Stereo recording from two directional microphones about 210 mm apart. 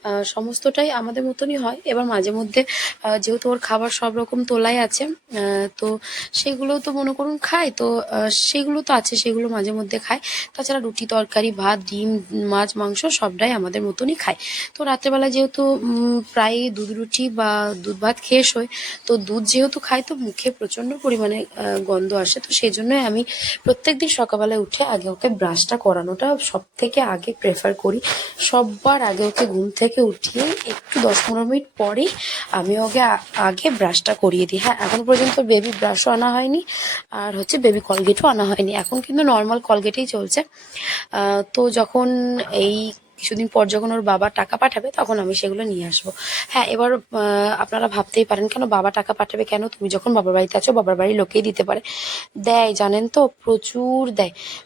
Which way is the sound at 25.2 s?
10° left (ahead or behind).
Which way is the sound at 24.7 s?
25° left (ahead or behind).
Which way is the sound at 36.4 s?
15° left (ahead or behind).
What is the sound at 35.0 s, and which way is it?
A woman's voice, 20° left (ahead or behind).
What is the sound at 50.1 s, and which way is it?
Speech, 30° left (ahead or behind).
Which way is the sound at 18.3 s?
Centre (ahead or behind).